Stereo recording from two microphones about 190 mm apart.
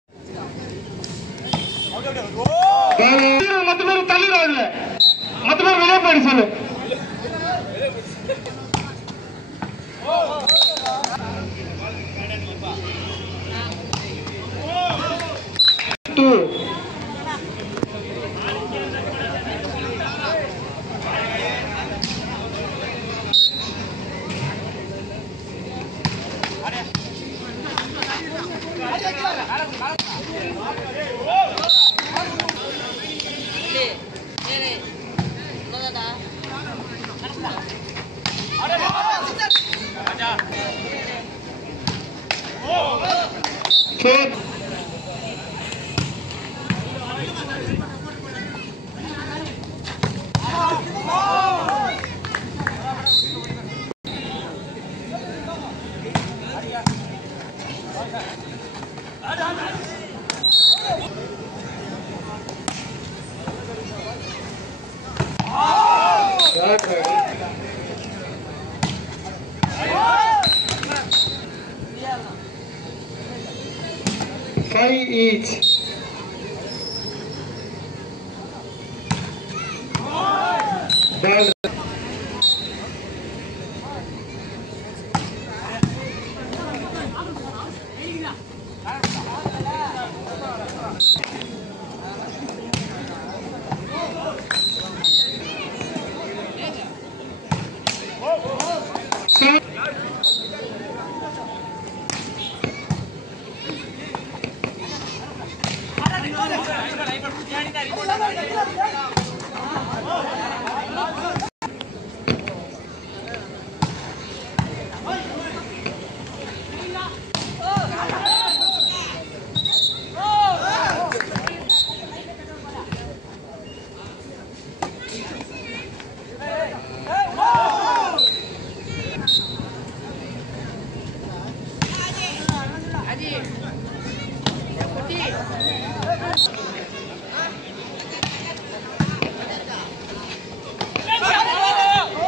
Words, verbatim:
மத்த பேர் தள்ளிடாது, மத்த பேர் வெளியே போயிடு சொல்லு. Five each. Ball.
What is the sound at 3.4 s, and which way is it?
Music, 5° right (ahead or behind).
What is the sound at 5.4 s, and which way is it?
Speech, centre (ahead or behind).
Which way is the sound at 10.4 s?
15° left (ahead or behind).